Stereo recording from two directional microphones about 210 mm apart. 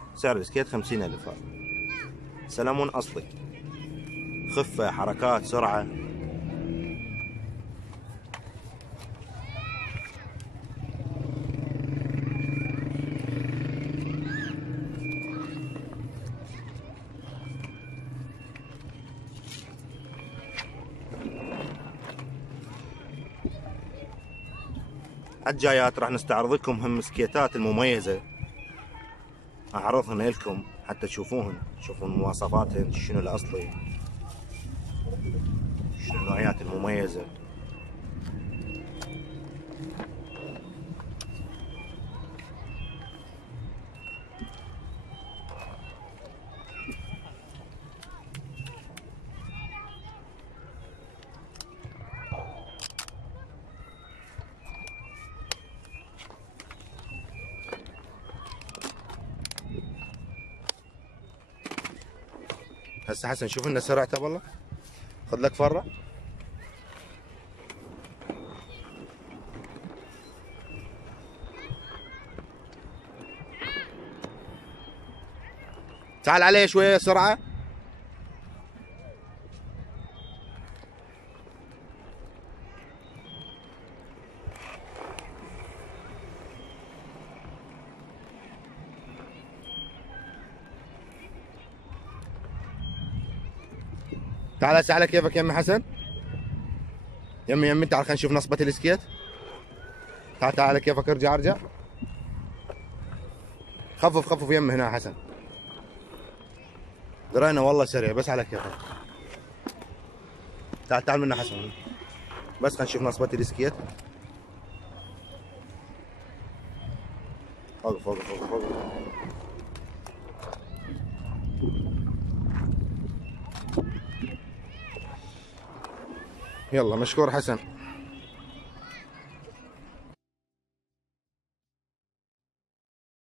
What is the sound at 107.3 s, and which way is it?
A man's voice, centre (ahead or behind).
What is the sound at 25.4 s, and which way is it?
Speech, centre (ahead or behind).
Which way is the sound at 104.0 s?
10° right (ahead or behind).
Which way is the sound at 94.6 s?
5° right (ahead or behind).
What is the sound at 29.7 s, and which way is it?
Speech, centre (ahead or behind).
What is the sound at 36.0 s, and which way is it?
Speech, centre (ahead or behind).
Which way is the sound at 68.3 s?
10° right (ahead or behind).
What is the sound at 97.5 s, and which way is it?
Speech, 5° right (ahead or behind).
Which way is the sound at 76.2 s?
Centre (ahead or behind).